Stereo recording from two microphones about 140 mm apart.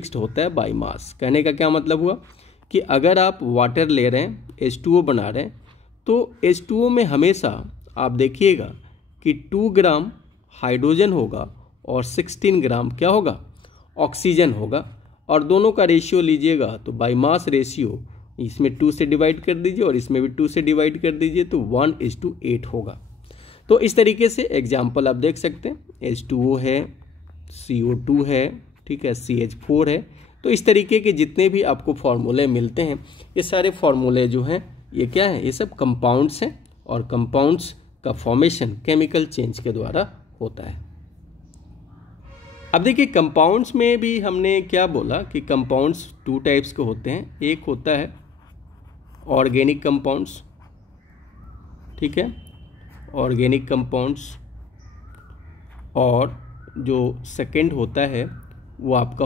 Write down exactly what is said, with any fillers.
Fixed होता है by mass. कहने का क्या मतलब हुआ कि अगर आप वाटर ले रहे हैं, एच टू ओ बना रहे हैं, तो एच टू ओ में हमेशा आप देखिएगा कि टू ग्राम हाइड्रोजन होगा और सिक्सटीन ग्राम क्या होगा, ऑक्सीजन होगा। और दोनों का रेशियो लीजिएगा तो बाय मास रेशियो इसमें टू से डिवाइड कर दीजिए और इसमें भी टू से डिवाइड कर दीजिए तो वन इज टू एट होगा। तो इस तरीके से एग्जाम्पल आप देख सकते हैं, एच टू ओ है, सी ओ टू है, ठीक है, सी एच फोर है। तो इस तरीके के जितने भी आपको फार्मूले मिलते हैं, ये सारे फार्मूले जो हैं ये क्या है, ये सब कंपाउंड्स हैं और कंपाउंड्स का फॉर्मेशन केमिकल चेंज के द्वारा होता है। अब देखिए कंपाउंड्स में भी हमने क्या बोला कि कंपाउंड्स टू टाइप्स के होते हैं। एक होता है ऑर्गेनिक कंपाउंड्स, ठीक है, ऑर्गेनिक कंपाउंड्स, और जो सेकंड होता है वो आपका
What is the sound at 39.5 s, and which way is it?
Speech, 45° left (ahead or behind).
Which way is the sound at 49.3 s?
60° left (ahead or behind).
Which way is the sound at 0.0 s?
50° left (ahead or behind).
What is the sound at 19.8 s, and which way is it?
Speech, 50° left (ahead or behind).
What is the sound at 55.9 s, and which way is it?
Speech, 55° left (ahead or behind).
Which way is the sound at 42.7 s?
60° left (ahead or behind).